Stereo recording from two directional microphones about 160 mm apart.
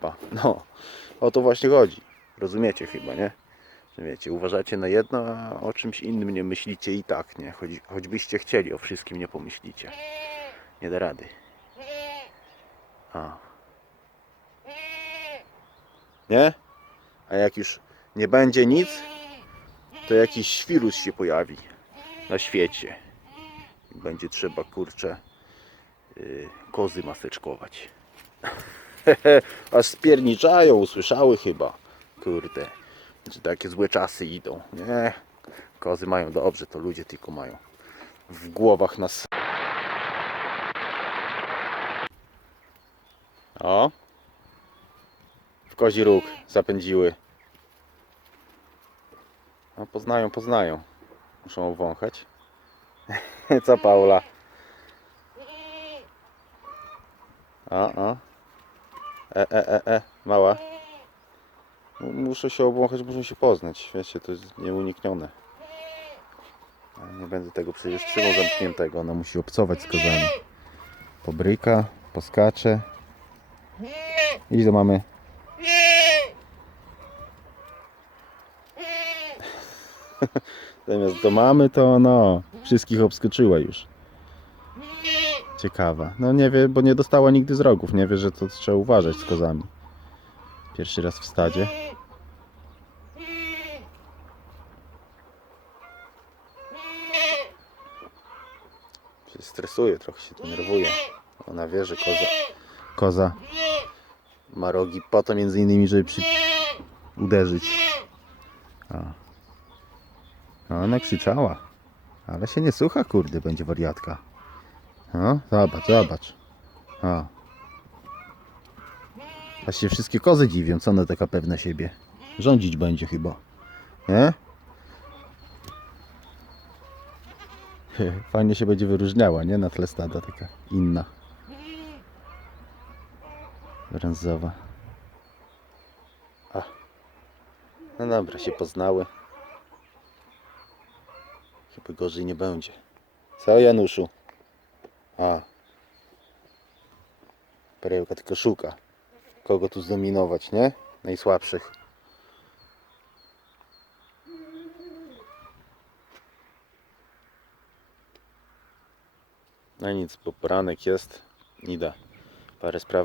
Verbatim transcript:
No, o to właśnie chodzi. Rozumiecie chyba, nie? Wiecie, uważacie na jedno, a o czymś innym nie myślicie i tak, nie? Choć, choćbyście chcieli, o wszystkim nie pomyślicie. Nie da rady. A. Nie? A jak już nie będzie nic, to jakiś wirus się pojawi na świecie. Będzie trzeba, kurczę, yy, kozy maseczkować. Aż spierniczają, usłyszały chyba. Kurde, że takie złe czasy idą. Nie, kozy mają dobrze, to ludzie tylko mają w głowach nas. O, w kozi róg zapędziły. No, poznają, poznają. Muszą wąchać. Co, Paula? O, o. E, e, e, e, mała. Muszę się obwąchać, muszę się poznać. Wiecie, to jest nieuniknione. Nie będę tego przecież trzymał zamkniętego. Ona musi obcować z kozami. Pobryka, poskacze. Idź do mamy. Zamiast do mamy, to no, wszystkich obskoczyła już. Ciekawa. No nie wie, bo nie dostała nigdy z rogów. Nie wie, że to trzeba uważać z kozami. Pierwszy raz w stadzie. Się stresuje, trochę się denerwuje. Ona wie, że koza, koza ma rogi po to między innymi, żeby przy... uderzyć. A. Ona krzyczała. Ale się nie słucha, kurde, będzie wariatka. O, zobacz, zobacz. O. Aż się wszystkie kozy dziwią, co ona taka pewna siebie. Rządzić będzie chyba. Nie? Fajnie się będzie wyróżniała, nie? Na tle stada taka inna. Brązowa. A. No dobra, się poznały. Chyba gorzej nie będzie. Co, Januszu? A. Perełka tylko szuka. Kogo tu zdominować, nie? Najsłabszych. No nic, bo poranek jest. Idę parę spraw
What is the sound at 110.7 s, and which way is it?
Speech, 15° left (ahead or behind).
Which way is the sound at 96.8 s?
40° right (ahead or behind).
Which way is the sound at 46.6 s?
25° left (ahead or behind).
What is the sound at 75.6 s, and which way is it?
Bleat, 55° left (ahead or behind).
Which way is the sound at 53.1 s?
15° left (ahead or behind).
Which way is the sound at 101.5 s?
25° left (ahead or behind).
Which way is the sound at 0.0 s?
30° left (ahead or behind).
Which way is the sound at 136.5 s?
30° left (ahead or behind).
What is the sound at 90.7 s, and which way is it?
Speech, 30° left (ahead or behind).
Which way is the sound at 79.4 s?
35° left (ahead or behind).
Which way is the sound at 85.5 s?
30° left (ahead or behind).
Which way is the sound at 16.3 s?
40° left (ahead or behind).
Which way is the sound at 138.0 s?
30° left (ahead or behind).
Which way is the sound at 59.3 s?
35° left (ahead or behind).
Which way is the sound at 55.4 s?
35° right (ahead or behind).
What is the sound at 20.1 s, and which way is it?
Speech, 25° left (ahead or behind).